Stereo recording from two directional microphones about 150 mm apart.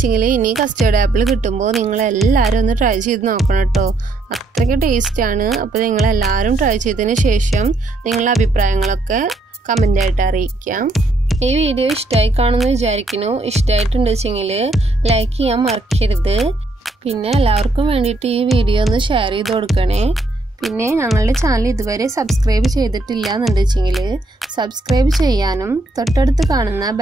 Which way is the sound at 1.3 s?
50° right (ahead or behind).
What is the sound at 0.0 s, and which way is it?
Speech, 65° right (ahead or behind).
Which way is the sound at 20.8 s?
20° right (ahead or behind).